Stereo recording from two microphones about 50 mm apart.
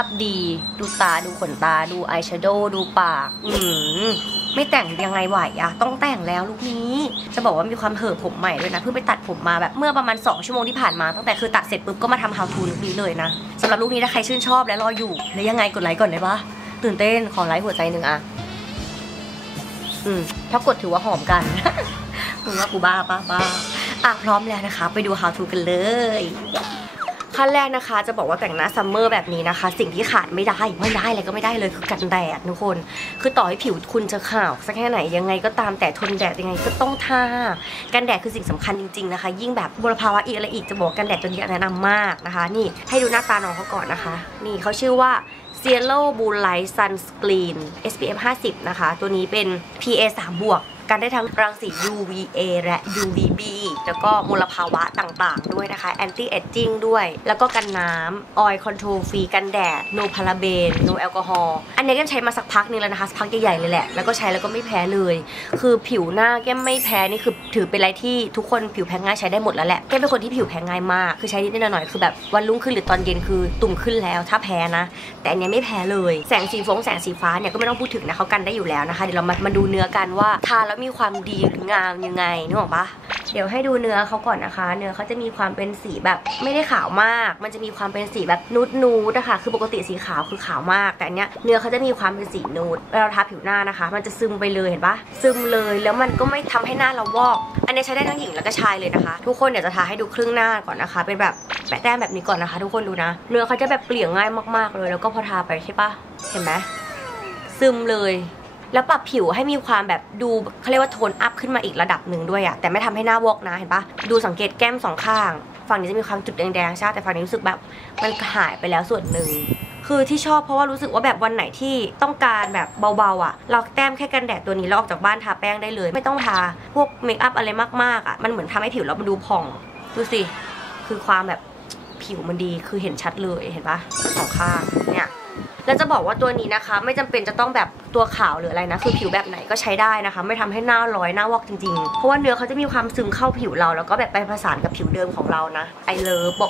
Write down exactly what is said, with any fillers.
ดีดูตาดูขนตาดูอายแชโดว์ดูปากอืมไม่แต่งยังไงไหวอะต้องแต่งแล้วลูกนี้จะบอกว่ามีความเห่อผมใหม่ด้วยนะเพิ่งไปตัดผมมาแบบเมื่อประมาณสองชั่วโมงที่ผ่านมาตั้งแต่คือตัดเสร็จปุ๊บก็มาทำ how to ลูกนี้เลยนะสำหรับลูกนี้ถ้าใครชื่นชอบและรออยู่แล้วยังไงกดไลค์ก่อนได้ปะตื่นเต้นขอไลค์หัวใจหนึ่งอะอืมถ้ากดถือว่าหอมกันมึงว่ากูบ้าป้าบ้าอ่ะพร้อมแล้วนะคะไปดู how to กันเลยขั้นแรกนะคะจะบอกว่าแต่งหน้าซัมเมอร์แบบนี้นะคะสิ่งที่ขาดไม่ได้ไม่ได้อะไรก็ไม่ได้เลยคือกันแดดทุกคนคือต่อให้ผิวคุณจะขาวสักแค่ไหนยังไงก็ตามแต่ทนแดดยังไงก็ต้องทากันแดดคือสิ่งสำคัญจริงๆนะคะยิ่งแบบมลภาวะอีกอะไรอีกจะบอกกันแดดตัวนี้แนะนำมากนะคะนี่ให้ดูหน้าตาน้องเขาก่อนนะคะนี่เขาชื่อว่าCielo Blue Light Sunscreen เอส พี เอฟ ห้าสิบนะคะตัวนี้เป็น พี เอ สาม บวกกันได้ทั้งรังสี ยู วี เอ และ ยู วี บี แล้วก็มลภาวะต่างๆด้วยนะคะ Anti Aging ด้วยแล้วก็กันน้ำ Oil Control Free กันแดด No Paraben No Alcohol อันนี้แก้มใช้มาสักพักนึงแล้วนะคะสักพักใหญ่ๆเลยแหละแล้วก็ใช้แล้วก็ไม่แพ้เลยคือผิวหน้าแก้มไม่แพ้นี่คือถือเป็นอะไรที่ทุกคนผิวแพ้ง่ายใช้ได้หมดแล้วแหละแก้มเป็นคนที่ผิวแพ้ง่ายมากคือใช้นิดๆหน่อยๆคือแบบวันรุ่งขึ้นหรือตอนเย็นคือตุ่มขึ้นแล้วถ้าแพ้นะแต่อันนี้ไม่แพ้เลยแสงสีฟงแสงสีฟ้าเนี่ยก็ไม่ต้องพูดถึงนะเขากันได้อยู่แล้วนะคะเดี๋ยวเรามามาดูเนื้อกันว่าทาแล้วมีความดีงามยังไงนึกออกปะเดี๋ยวให้ดูเนื้อเขาก่อนนะคะเนื้อเขาจะมีความเป็นสีแบบไม่ได้ขาวมากมันจะมีความเป็นสีแบบนูดนูดนะคะคือปกติสีขาวคือขาวมากแต่อันเนี้ยเนื้อเขาจะมีความเป็นสีนูดเวลาเราทาผิวหน้านะคะมันจะซึมไปเลยเห็นปะซึมเลยแล้วมันก็ไม่ทำให้หน้าเราวอกอันนี้ใช้ได้ทั้งหญิงแล้วก็ชายเลยนะคะทุกคนเดี๋ยวจะทาให้ดูครึ่งหน้าก่อนนะคะเป็นแบบแปะแต้มแบบนี้ก่อนนะคะทุกคนดูนะเนื้อเขาจะแบบเกลี่ยง่ายมากๆเลยแล้วก็พอทาไปใช่ปะเห็นไหมซึมเลยแล้วปรับผิวให้มีความแบบดูเขาเรียกว่าโทนอัพขึ้นมาอีกระดับหนึ่งด้วยอะแต่ไม่ทำให้หน้าวอกนะเห็นปะดูสังเกตแก้มสองข้างฝั่งนี้จะมีความจุดแดงๆใช่แต่ฝั่งนี้รู้สึกแบบมันหายไปแล้วส่วนหนึ่งคือที่ชอบเพราะว่ารู้สึกว่าแบบวันไหนที่ต้องการแบบเบาๆอ่ะเราแต้มแค่กันแดดตัวนี้แล้วออกจากบ้านทาแป้งได้เลยไม่ต้องทาพวกเมคอัพอะไรมากๆอ่ะมันเหมือนทำให้ผิวเรามันดูผ่องดูสิคือความแบบผิวมันดีคือเห็นชัดเลยเห็นปะสองข้างเนี่ยแล้วจะบอกว่าตัวนี้นะคะไม่จำเป็นจะต้องแบบตัวขาวหรืออะไรนะคือผิวแบบไหนก็ใช้ได้นะคะไม่ทำให้หน้าลอยหน้าวอกจริงๆเพราะว่าเนื้อเขาจะมีความซึมเข้าผิวเราแล้วก็แบบไปผสานกับผิวเดิมของเรานะไอเลิฟบอก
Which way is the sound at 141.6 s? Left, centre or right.
Centre.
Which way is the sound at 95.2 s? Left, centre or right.
Centre.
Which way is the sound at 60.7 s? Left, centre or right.
Centre.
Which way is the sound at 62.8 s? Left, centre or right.
Centre.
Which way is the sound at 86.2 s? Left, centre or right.
Centre.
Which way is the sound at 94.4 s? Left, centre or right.
Left.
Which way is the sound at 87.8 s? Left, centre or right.
Centre.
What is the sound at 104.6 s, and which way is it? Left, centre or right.
A woman's voice, centre.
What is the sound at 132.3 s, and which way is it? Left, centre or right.
A woman's voice, centre.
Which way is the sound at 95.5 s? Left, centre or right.
Centre.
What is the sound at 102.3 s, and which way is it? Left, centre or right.
A woman's voice, centre.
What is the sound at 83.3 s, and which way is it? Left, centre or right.
Speech, centre.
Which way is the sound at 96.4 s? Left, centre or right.
Centre.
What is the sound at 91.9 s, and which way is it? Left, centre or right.
A woman's voice, centre.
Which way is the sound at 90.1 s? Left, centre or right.
Centre.